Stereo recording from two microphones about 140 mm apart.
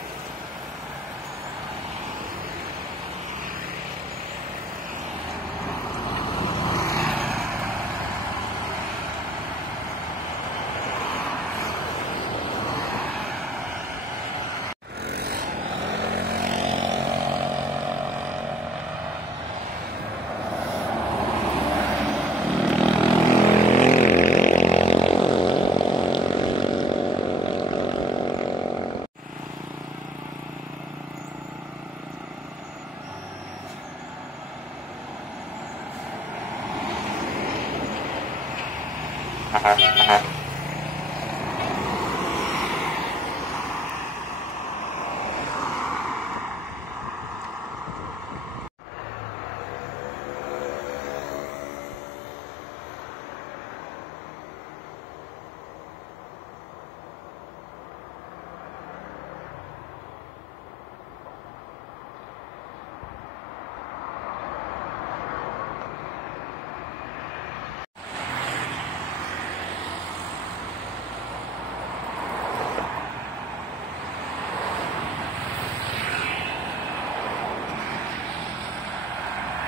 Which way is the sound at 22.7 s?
10° left (ahead or behind).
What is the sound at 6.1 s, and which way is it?
Vehicle, 35° left (ahead or behind).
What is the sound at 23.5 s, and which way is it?
Vehicle, 55° left (ahead or behind).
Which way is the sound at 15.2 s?
90° right.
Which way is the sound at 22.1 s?
5° right (ahead or behind).